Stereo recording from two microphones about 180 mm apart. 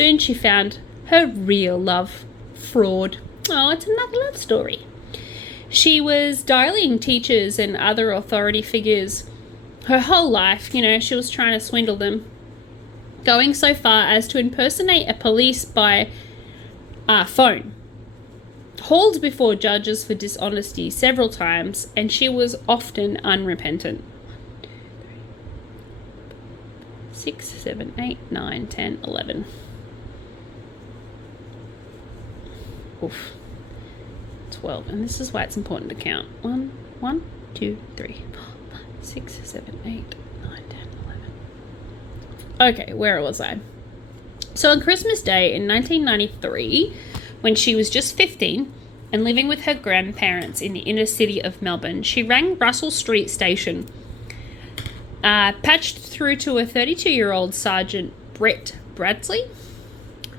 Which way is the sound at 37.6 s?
15° left (ahead or behind).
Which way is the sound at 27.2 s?
15° left (ahead or behind).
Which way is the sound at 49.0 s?
15° left (ahead or behind).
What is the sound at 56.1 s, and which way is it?
A woman's voice, 10° left (ahead or behind).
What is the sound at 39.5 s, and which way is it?
Speech, 15° left (ahead or behind).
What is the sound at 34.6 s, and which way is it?
Speech, 15° left (ahead or behind).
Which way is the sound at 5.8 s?
10° left (ahead or behind).